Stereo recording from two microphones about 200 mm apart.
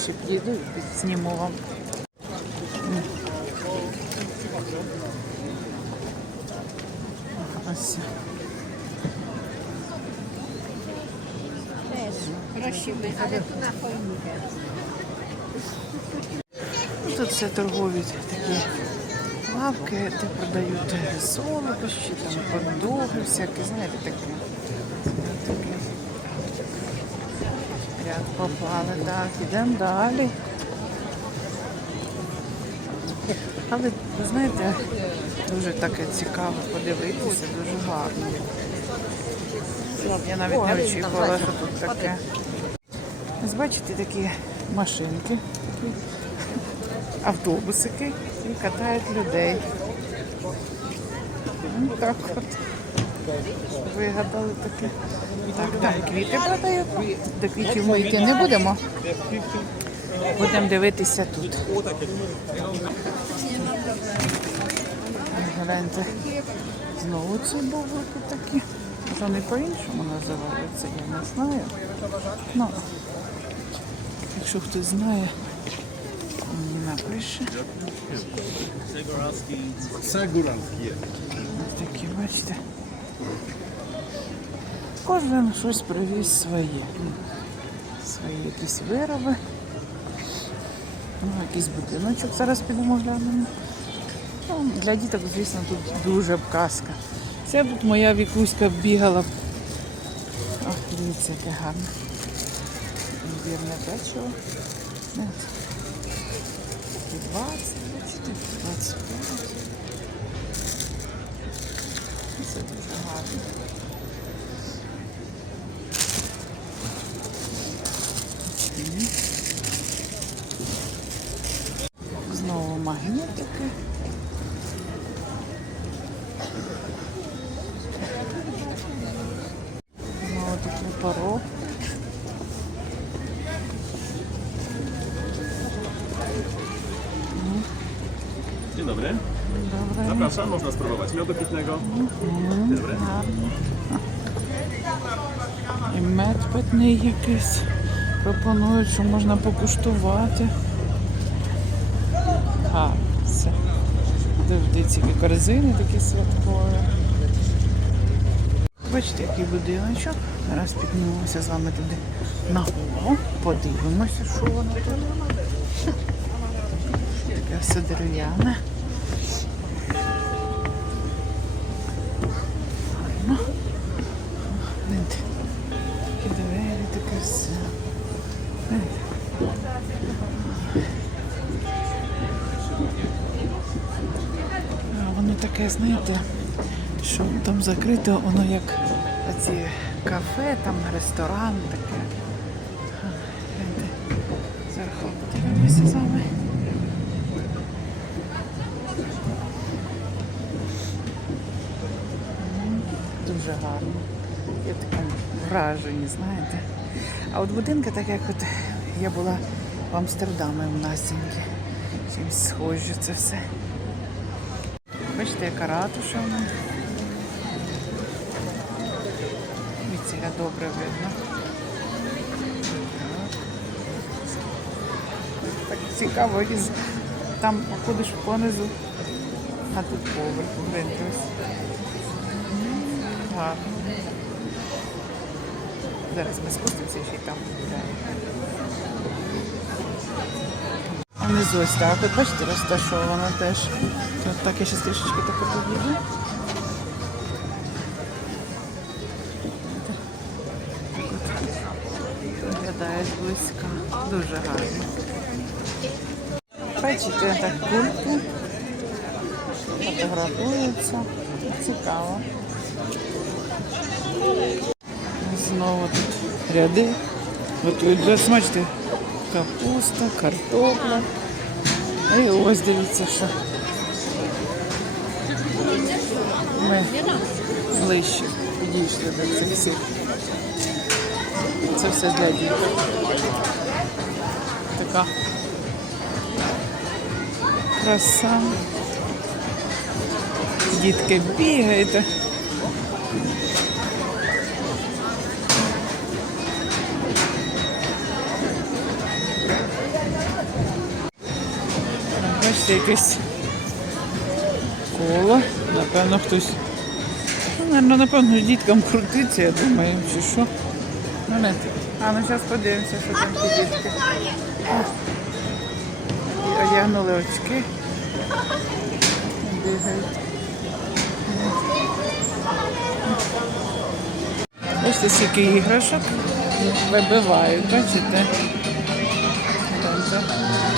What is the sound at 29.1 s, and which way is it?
Speech, 15° right (ahead or behind).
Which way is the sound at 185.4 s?
30° right (ahead or behind).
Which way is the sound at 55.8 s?
5° right (ahead or behind).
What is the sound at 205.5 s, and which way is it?
Speech, 10° right (ahead or behind).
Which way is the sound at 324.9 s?
25° right (ahead or behind).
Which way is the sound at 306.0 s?
30° right (ahead or behind).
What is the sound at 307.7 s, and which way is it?
Speech, 40° right (ahead or behind).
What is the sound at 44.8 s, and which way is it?
Speech, 25° right (ahead or behind).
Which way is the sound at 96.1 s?
15° right (ahead or behind).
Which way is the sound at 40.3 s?
10° right (ahead or behind).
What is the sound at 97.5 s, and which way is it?
Speech, 30° right (ahead or behind).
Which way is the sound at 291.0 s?
35° right (ahead or behind).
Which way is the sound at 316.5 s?
15° right (ahead or behind).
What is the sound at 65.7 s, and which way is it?
Speech, 20° right (ahead or behind).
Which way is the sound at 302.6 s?
35° right (ahead or behind).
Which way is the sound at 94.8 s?
20° right (ahead or behind).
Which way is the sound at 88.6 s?
15° right (ahead or behind).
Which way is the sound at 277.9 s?
30° right (ahead or behind).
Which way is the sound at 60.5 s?
10° right (ahead or behind).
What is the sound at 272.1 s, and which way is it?
Speech, 30° right (ahead or behind).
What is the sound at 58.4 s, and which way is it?
Speech, 15° right (ahead or behind).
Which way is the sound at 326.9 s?
25° right (ahead or behind).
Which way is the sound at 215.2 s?
5° right (ahead or behind).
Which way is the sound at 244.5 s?
35° right (ahead or behind).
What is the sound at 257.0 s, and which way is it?
Speech, 15° right (ahead or behind).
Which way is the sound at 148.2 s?
20° right (ahead or behind).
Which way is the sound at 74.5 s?
30° right (ahead or behind).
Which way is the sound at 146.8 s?
30° right (ahead or behind).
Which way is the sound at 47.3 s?
10° right (ahead or behind).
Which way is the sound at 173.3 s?
5° right (ahead or behind).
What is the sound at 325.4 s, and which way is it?
Speech, 40° right (ahead or behind).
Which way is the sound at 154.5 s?
35° right (ahead or behind).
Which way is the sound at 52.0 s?
15° right (ahead or behind).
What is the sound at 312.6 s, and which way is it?
Speech, 10° right (ahead or behind).